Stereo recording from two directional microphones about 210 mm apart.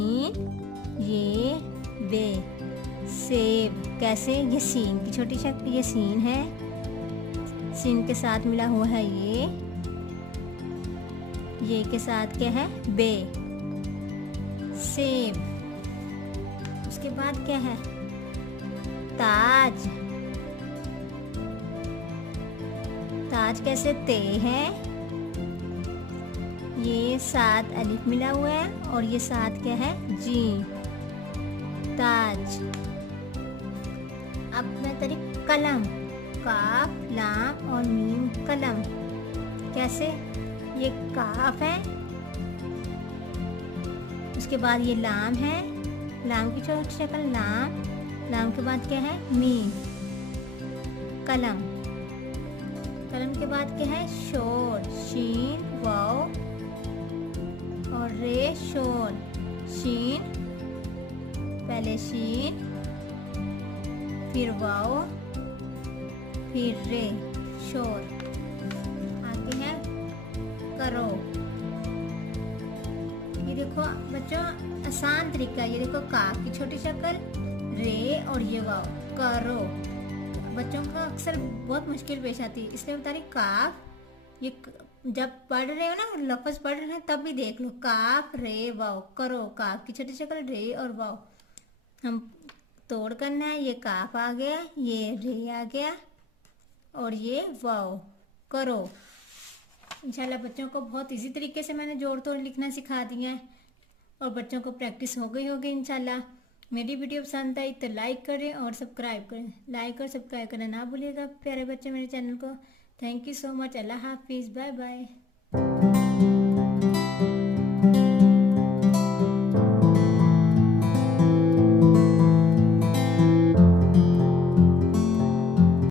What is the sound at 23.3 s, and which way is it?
Speech, 55° left (ahead or behind).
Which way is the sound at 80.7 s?
55° left (ahead or behind).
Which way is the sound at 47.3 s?
60° left (ahead or behind).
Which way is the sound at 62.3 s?
55° left (ahead or behind).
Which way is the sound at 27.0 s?
55° left (ahead or behind).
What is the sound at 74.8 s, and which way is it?
Speech, 50° left (ahead or behind).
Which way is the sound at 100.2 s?
50° left (ahead or behind).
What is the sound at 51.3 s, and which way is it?
Speech, 55° left (ahead or behind).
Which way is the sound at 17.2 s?
55° left (ahead or behind).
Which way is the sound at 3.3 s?
55° left (ahead or behind).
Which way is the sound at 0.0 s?
55° left (ahead or behind).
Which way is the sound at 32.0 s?
55° left (ahead or behind).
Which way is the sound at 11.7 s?
55° left (ahead or behind).